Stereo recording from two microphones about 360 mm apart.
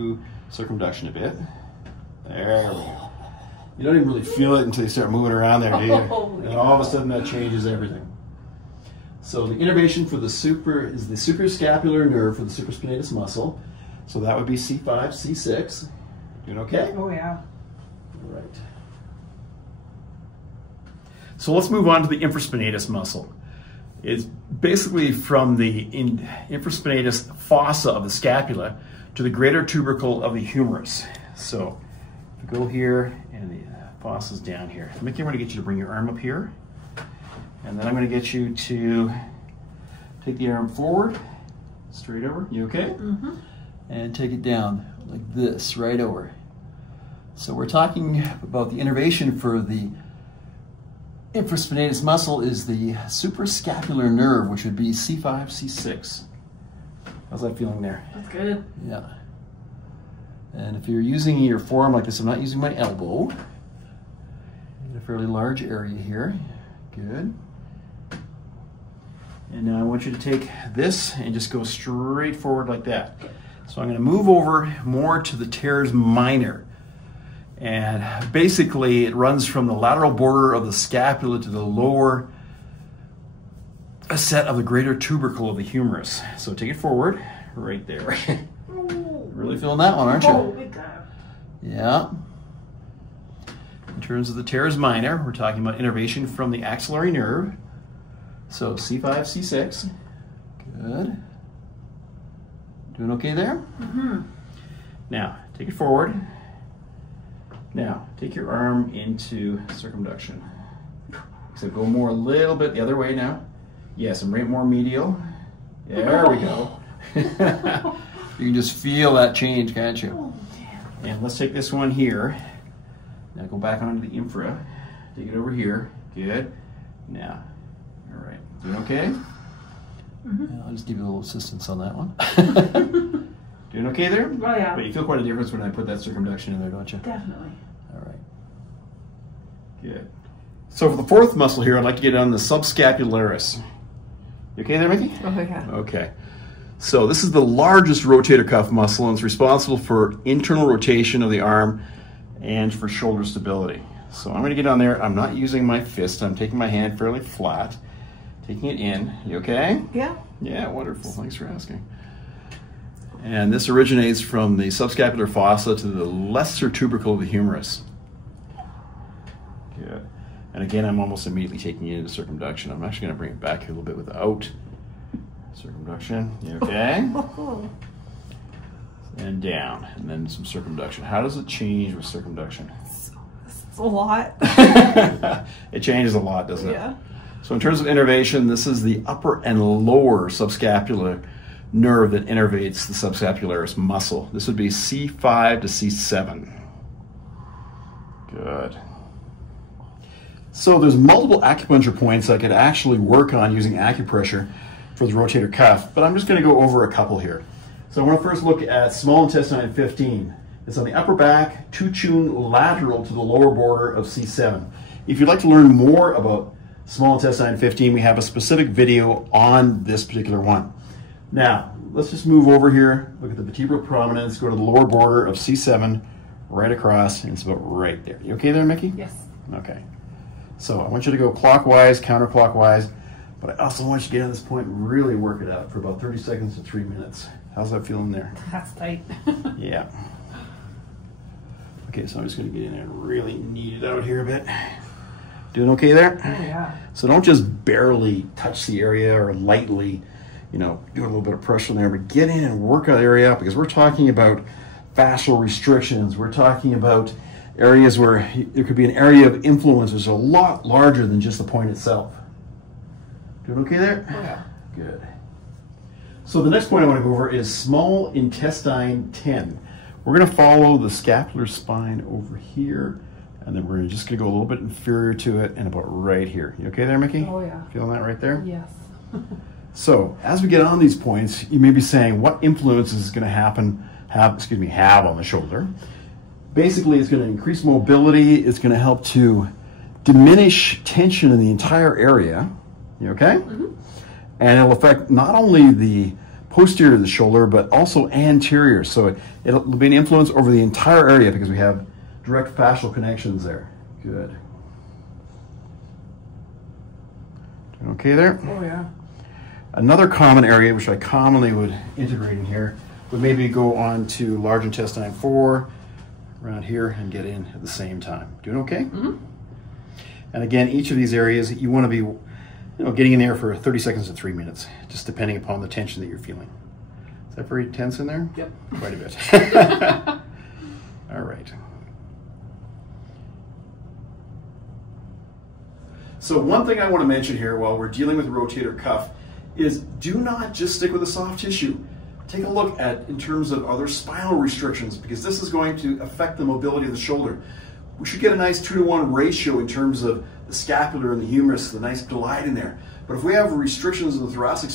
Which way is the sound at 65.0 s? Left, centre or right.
Centre.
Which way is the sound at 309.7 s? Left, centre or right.
Left.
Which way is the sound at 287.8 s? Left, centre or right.
Left.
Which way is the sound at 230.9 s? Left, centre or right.
Left.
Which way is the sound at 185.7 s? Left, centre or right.
Centre.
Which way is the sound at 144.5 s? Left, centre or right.
Centre.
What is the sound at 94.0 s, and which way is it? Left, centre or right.
Speech, centre.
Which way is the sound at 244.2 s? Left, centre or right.
Left.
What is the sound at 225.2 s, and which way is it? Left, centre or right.
Speech, left.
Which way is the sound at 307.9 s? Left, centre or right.
Left.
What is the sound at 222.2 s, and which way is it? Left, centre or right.
Speech, left.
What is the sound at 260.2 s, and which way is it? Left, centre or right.
Speech, left.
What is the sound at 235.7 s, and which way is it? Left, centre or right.
Speech, left.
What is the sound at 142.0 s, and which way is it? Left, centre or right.
Speech, centre.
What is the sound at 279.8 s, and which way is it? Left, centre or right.
Speech, left.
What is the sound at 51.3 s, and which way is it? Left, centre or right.
Speech, centre.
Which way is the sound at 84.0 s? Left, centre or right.
Centre.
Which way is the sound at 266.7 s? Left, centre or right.
Left.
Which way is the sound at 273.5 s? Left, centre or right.
Left.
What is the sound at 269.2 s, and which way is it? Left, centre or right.
Speech, left.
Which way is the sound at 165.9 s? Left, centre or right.
Centre.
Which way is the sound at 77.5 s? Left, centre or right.
Centre.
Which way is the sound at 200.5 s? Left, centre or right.
Left.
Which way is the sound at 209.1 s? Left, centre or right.
Left.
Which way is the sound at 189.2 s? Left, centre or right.
Centre.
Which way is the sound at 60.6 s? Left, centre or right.
Centre.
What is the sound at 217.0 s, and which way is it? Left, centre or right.
Speech, left.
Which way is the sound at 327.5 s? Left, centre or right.
Centre.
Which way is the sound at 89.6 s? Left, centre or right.
Centre.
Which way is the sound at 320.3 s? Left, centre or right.
Centre.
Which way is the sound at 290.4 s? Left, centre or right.
Left.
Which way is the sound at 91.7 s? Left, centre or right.
Centre.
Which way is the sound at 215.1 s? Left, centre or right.
Left.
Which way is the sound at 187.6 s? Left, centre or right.
Centre.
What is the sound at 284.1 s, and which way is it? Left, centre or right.
Speech, left.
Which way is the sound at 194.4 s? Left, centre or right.
Centre.